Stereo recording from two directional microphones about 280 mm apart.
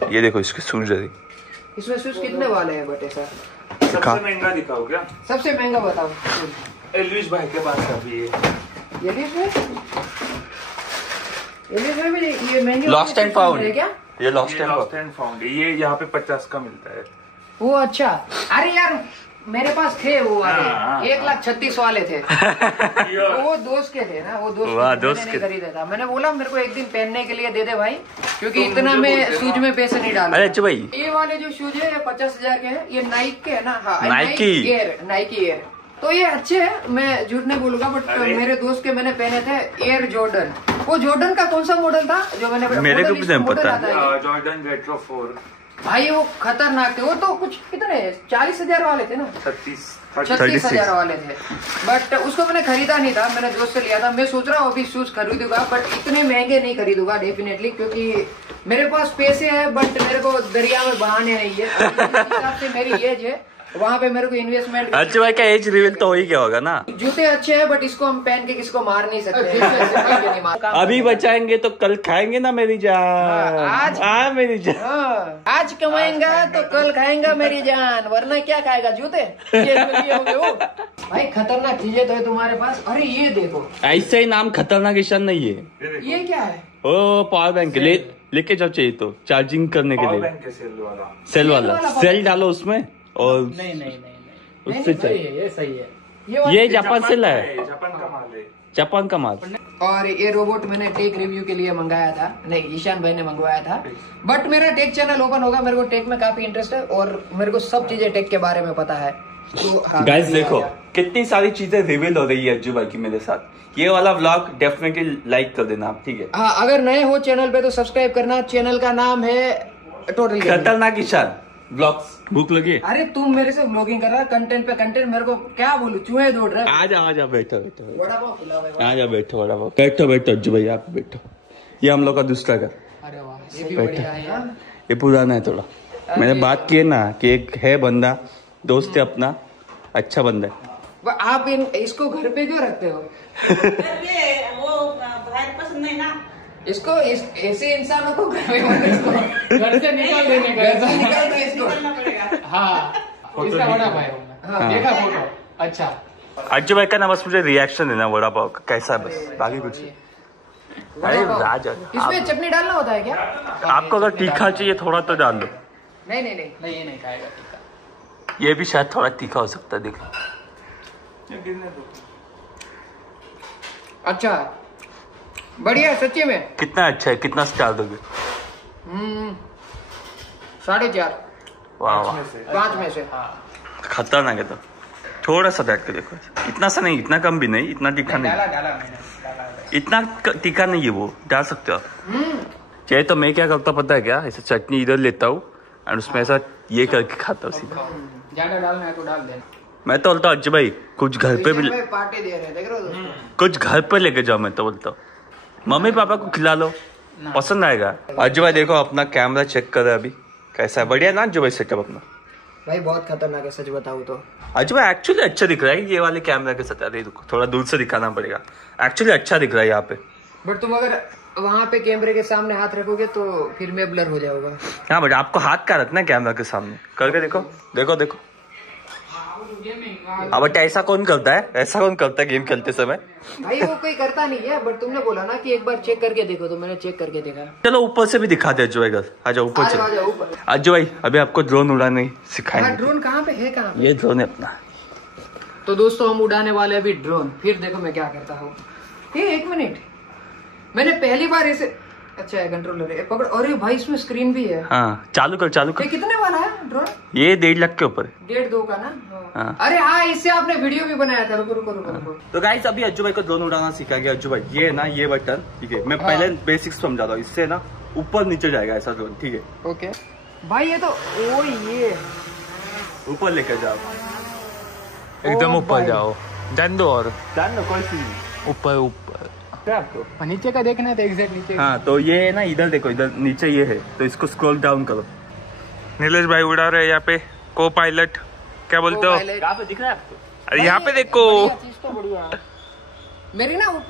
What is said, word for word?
ये देखो इसके शूज जरी। इसमें शूज कितने वाले हैं बटे सर? सबसे महंगा दिखाओ क्या? सबसे महंगा बताओ। एलविस भाई के पास अभी ये एलविस में एलविस में भी ये महंगे लॉस्ट एंड फाउंड है क्या? ये लॉस्ट एंड फाउंड ये यहाँ पे पचास का मिलता है। वो अच्छा, अरे यार मेरे पास थे वो वाले एक लाख छत्तीस वाले थे। वो दोस्त के थे ना, वो दोस्त, दोस्त मैंने खरीदा था। मैंने बोला मेरे को एक दिन पहनने के लिए दे दे भाई, क्योंकि तो इतना मैं शूज में पैसे नहीं डाल। अरे अच्छा भाई ये वाले जो शूज है ये पचास हजार के हैं। ये नाइक के है ना? हाँ नाइकी एयर, नाइकी एयर। तो ये अच्छे है, मैं झूठ नहीं बोलूंगा, बट मेरे दोस्त के मैंने पहने थे एयर जॉर्डन। वो जॉर्डन का कौन सा मॉडल था जो मैंने? मेरे को भी नहीं पता। जॉर्डन रेट्रो फोर भाई वो खतरनाक थे। वो तो कुछ कितने चालीस हजार वाले थे ना? छत्तीस छत्तीस हजार वाले थे। बट उसको मैंने खरीदा नहीं था, मैंने दोस्त से लिया था। मैं सोच रहा हूँ अभी शूज खरीदूंगा, बट इतने महंगे नहीं खरीदूंगा डेफिनेटली, क्योंकि मेरे पास पैसे है बट मेरे को दरिया में बहाने नहीं है। हिसाब से मेरी एज है, वहाँ पे मेरे को इन्वेस्टमेंट। अच्छा भाई का एज रिवील तो हो ही क्या होगा ना? जूते अच्छे हैं बट इसको हम पहन के किसको मार नहीं सकते। नहीं मार। अभी बचाएंगे तो कल खाएंगे ना मेरी जान। आज हाँ मेरी जान, आज कमाएंगा तो कल खाएंगा मेरी जान, वरना क्या खाएगा? जूते ये होंगे वो। भाई खतरनाक चीजें तो है तुम्हारे पास। अरे ये देखो, ऐसा ही नाम खतरनाक ईशान नहीं है। ये क्या है? ओ पावर बैंक ले लेके जाओ, चाहिए तो चार्जिंग करने के लिए। सेल वाला सेल वाला सेल डालो उसमें और नहीं नहीं नहीं उससे चाहिए। ये सही है, ये, ये जापान से लाया है, जापान का माल है, जापान का माल। और ये रोबोट मैंने टेक रिव्यू के लिए मंगाया था, नहीं ईशान भाई ने मंगवाया था। बट मेरा टेक चैनल ओपन होगा, मेरे को टेक में काफी इंटरेस्ट है और मेरे को सब चीजें टेक के बारे में पता है। तो हाँ, गाइस देखो कितनी सारी चीजें रिवील हो रही है अज्जू भाई की मेरे साथ। ये वाला व्लॉग डेफिनेटली लाइक कर देना आप, ठीक है? हाँ अगर नए हो चैनल पे तो सब्सक्राइब करना। चैनल का नाम है टोटल खतरनाक ईशान ब्लॉग्स। भूख लगी? अरे तुम मेरे से ब्लॉगिंग कर रहा है, कंटेंट पे कंटेंट। मेरे को क्या बोलूं, चूहे दौड़ रहे। आ जाओ आ जाओ, बैठो बैठो, आ जाओ बैठो, वड़ा पाव बैठो बैठो अज्जू भाई आप बैठो। ये हम लोग का दूसरा घर। अरे वाह ये भी बढ़िया है यार। ये पुराना है थोड़ा। मैंने बात की है ना कि एक है बंदा दोस्त है अपना, अच्छा बंदा है। आप इन इसको घर पे क्यों रखते हो? वो बाहर पसंद नहीं ना इसको। इस, ऐसे इंसानों को घर में इसको घर से निकाल देने का, घर से निकाल दो इसको। हाँ इसका वड़ा पाव। हाँ देखा फोटो। अच्छा अज्जू भाई का ना बस मुझे रिएक्शन देना वड़ा पाव का कैसा है, बस बाकी कुछ। अरे राज इसमें चटनी डालना होता है क्या? आपको अगर तीखा चाहिए थोड़ा तो डाल दो। नहीं नहीं नहीं ये नहीं खाएगा तीखा। ये भी शायद थोड़ा तीखा हो सकता है, देखो। अच्छा बढ़िया सच्ची में। कितना अच्छा है, कितना स्टार दोगे? साढ़े चार। वाह पाँच में से। खतरनाक है। तो थोड़ा सा बैठ के देखो, इतना सा नहीं, इतना कम भी नहीं, इतना तीखा नहीं, डाला, डाला मैंने, इतना तीखा नहीं है। वो डाल सकते हो आप चाहे तो। मैं क्या करता पता है क्या, ऐसे चटनी इधर लेता हूँ और उसमें ऐसा ये करके खाता हूँ सीधा। ज्यादा डालना है तो डाल देना। मैं तो बोलता हूँ अज्जू भाई कुछ घर पे भी पार्टी दे रहे हैं, देख रहे हो? कुछ घर पे लेके जाओ। मैं तो बोलता हूँ मम्मी पापा को खिला लो, पसंद आएगा। अज्जू भाई देखो अपना कैमरा चेक कर रहे अभी, कैसा है? बढ़िया ना अज्जू भाई सेटअप अपना? भाई बहुत खतरनाक है सच बताऊँ तो। अज्जू भाई एक्चुअली अच्छा दिख रहा है ये वाले कैमरा के साथ। अरे थोड़ा दूर से दिखाना पड़ेगा, एक्चुअली अच्छा दिख रहा है यहाँ पे। बट तुम अगर वहाँ पे कैमरे के सामने हाथ रखोगे तो फिर मैं ब्लर हो जाऊंगा। हाँ बट आपको हाथ का रखना है कैमरा के सामने करके। देखो देखो देखो। अब बट ऐसा कौन करता है, ऐसा कौन करता है गेम खेलते समय? भाई वो कोई करता नहीं है, बट तुमने बोला ना कि एक बार चेक करके देखो, तो मैंने चेक करके देखा। चलो ऊपर से भी दिखा दे अज्जू भाई। आ जाओ ऊपर चलो। अज्जू भाई अभी आपको ड्रोन उड़ाने सिखाएंगे। ड्रोन कहाँ पे है? कहाँ? ये ड्रोन है अपना। तो दोस्तों हम उड़ाने वाले अभी ड्रोन। फिर देखो मैं क्या करता हूँ। एक मिनट, मैंने पहली बार इसे। अच्छा है कंट्रोलर है, पकड़। अरे भाई इसमें स्क्रीन भी है। हाँ चालू कर चालू कर। कितने वाला है ड्रोन? ये डेढ़ लाख के ऊपर। डेढ़ दो का ना? हाँ। अरे हाँ इससे आपने वीडियो भी बनाया था। रुको रुको रुको रुको। तो गाइस अभी अज्जू भाई को ड्रोन उड़ाना सिखा गया। अज्जू भाई ये ना ये बटन, ठीक है? मैं हाँ। पहले बेसिक्स समझाता हूँ। इससे ना ऊपर नीचे जाएगा ऐसा ड्रोन, ठीक है? ओके भाई ये तो ओ ये ऊपर लेकर जाओ, एकदम ऊपर जाओ। जान दो और जान दो कोई सी ऊपर ऊपर आपको नीचे का देखना है तो एग्जैक्ट नीचे। हाँ तो ये ना इधर देखो, इधर नीचे ये है, तो इसको स्क्रॉल डाउन करो। नीलेश भाई उड़ा रहे हैं यहाँ पे को पायलट, क्या बोलते हो? यहाँ पे दिख रहा है आपको? अरे यहाँ पे देखो। चीज तो बढ़िया। मेरी ना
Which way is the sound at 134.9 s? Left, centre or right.
Centre.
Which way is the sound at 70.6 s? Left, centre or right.
Centre.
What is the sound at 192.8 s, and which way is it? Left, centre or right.
A man's voice, centre.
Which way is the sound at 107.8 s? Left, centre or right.
Centre.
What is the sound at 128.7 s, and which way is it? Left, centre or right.
A man's voice, right.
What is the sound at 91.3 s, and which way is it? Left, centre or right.
Speech, centre.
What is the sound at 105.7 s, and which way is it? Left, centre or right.
A man's voice, centre.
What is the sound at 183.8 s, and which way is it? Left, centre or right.
A man's voice, centre.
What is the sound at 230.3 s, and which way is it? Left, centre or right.
Speech, centre.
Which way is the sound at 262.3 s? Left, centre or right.
Centre.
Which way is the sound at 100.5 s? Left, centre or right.
Right.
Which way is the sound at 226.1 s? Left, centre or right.
Centre.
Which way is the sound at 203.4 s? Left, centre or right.
Centre.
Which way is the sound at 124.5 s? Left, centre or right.
Right.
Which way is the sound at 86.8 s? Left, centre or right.
Centre.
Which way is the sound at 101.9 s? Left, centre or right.
Right.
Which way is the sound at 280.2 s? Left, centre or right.
Centre.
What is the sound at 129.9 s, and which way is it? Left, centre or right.
Speech, right.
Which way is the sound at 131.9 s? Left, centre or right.
Centre.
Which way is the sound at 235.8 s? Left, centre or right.
Centre.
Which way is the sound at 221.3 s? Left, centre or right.
Right.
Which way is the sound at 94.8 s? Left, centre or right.
Centre.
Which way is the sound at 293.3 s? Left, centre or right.
Centre.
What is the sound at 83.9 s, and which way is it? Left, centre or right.
A man's voice, centre.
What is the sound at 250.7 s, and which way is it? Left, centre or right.
Speech, centre.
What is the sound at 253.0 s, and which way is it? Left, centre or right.
Speech, centre.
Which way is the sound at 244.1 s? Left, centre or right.
Centre.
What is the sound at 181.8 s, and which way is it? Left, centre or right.
Speech, centre.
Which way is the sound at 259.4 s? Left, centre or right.
Centre.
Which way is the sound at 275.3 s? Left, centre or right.
Centre.